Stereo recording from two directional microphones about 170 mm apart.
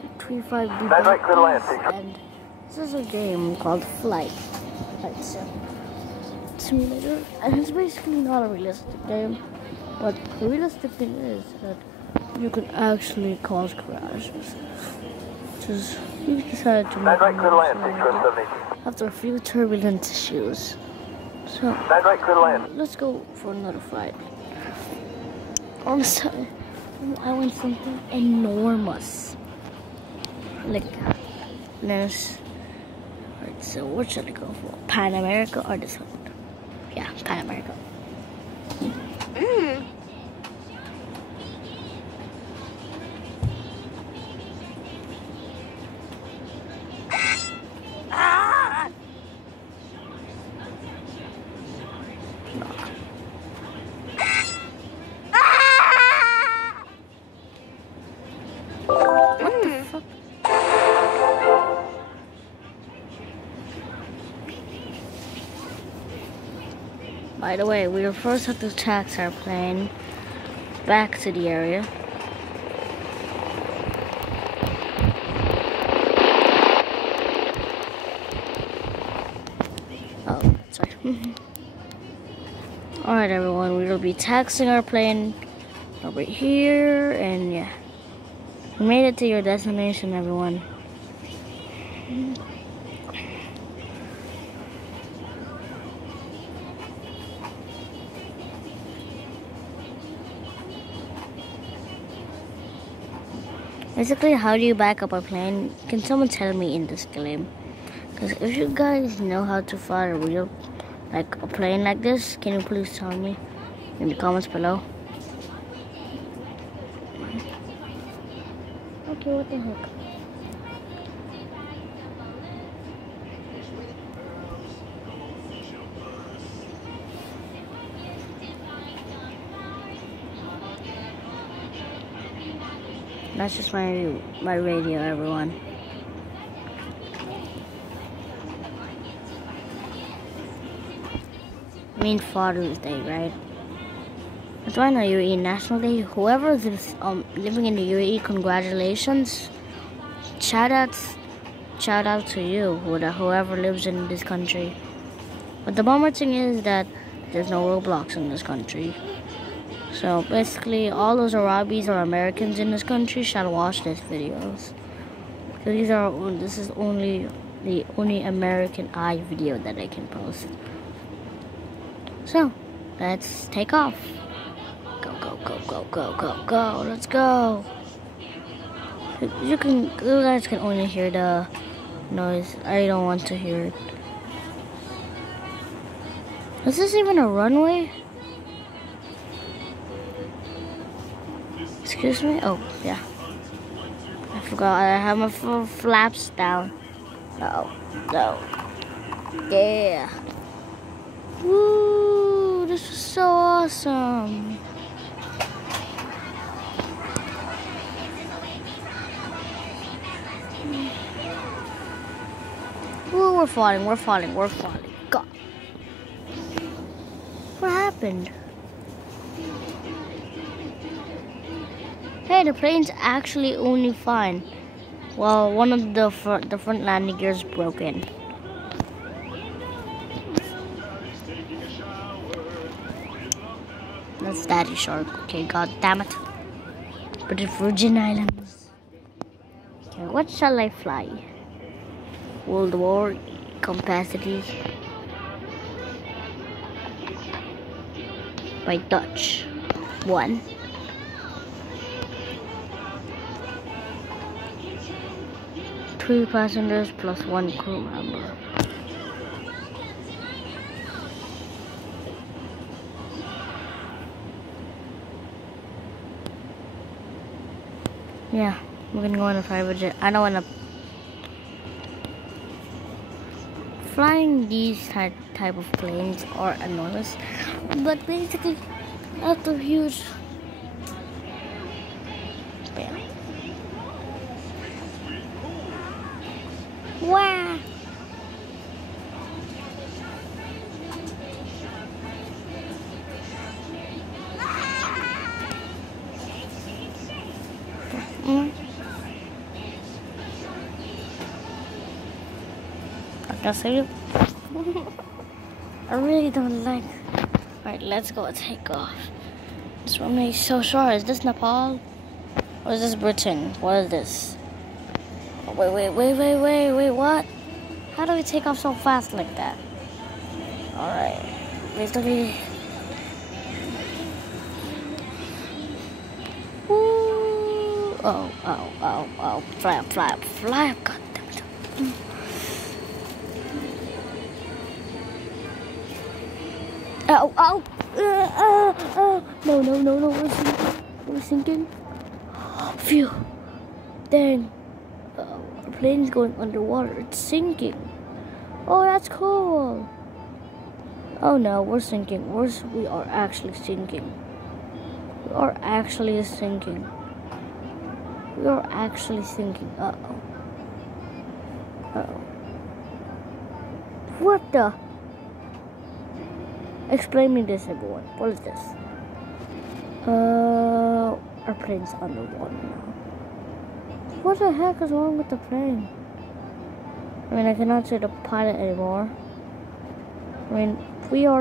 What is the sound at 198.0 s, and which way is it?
Speech, 10° left (ahead or behind).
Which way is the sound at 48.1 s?
65° left (ahead or behind).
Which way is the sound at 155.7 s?
5° left (ahead or behind).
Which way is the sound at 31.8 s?
15° right (ahead or behind).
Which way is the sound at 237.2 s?
5° right (ahead or behind).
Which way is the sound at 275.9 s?
5° right (ahead or behind).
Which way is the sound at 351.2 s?
15° right (ahead or behind).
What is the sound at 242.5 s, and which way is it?
A woman's voice, 15° right (ahead or behind).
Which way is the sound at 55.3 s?
75° left (ahead or behind).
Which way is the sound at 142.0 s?
5° left (ahead or behind).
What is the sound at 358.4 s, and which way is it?
A woman's voice, 20° right (ahead or behind).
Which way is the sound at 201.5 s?
10° left (ahead or behind).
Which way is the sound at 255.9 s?
5° right (ahead or behind).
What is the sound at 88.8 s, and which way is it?
Speech, 10° right (ahead or behind).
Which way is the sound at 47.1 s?
75° left (ahead or behind).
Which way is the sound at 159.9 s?
Centre (ahead or behind).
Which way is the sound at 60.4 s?
70° left (ahead or behind).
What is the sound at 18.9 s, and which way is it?
Speech, 20° right (ahead or behind).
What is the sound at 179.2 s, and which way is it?
Speech, 5° left (ahead or behind).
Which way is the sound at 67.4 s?
5° right (ahead or behind).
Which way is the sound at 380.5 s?
15° right (ahead or behind).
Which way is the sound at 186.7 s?
Centre (ahead or behind).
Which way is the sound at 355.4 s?
20° right (ahead or behind).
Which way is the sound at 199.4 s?
15° left (ahead or behind).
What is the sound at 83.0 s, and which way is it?
Speech, 5° right (ahead or behind).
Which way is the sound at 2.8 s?
15° right (ahead or behind).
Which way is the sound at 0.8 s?
65° left (ahead or behind).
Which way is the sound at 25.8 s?
20° right (ahead or behind).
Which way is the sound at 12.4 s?
20° right (ahead or behind).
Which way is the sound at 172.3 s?
5° left (ahead or behind).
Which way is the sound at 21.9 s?
80° left.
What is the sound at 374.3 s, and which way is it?
A woman's voice, 20° right (ahead or behind).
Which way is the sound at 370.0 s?
20° right (ahead or behind).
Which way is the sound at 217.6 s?
Centre (ahead or behind).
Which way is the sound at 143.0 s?
10° left (ahead or behind).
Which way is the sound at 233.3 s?
80° left.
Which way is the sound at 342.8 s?
20° right (ahead or behind).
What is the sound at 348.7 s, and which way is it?
Speech, 15° right (ahead or behind).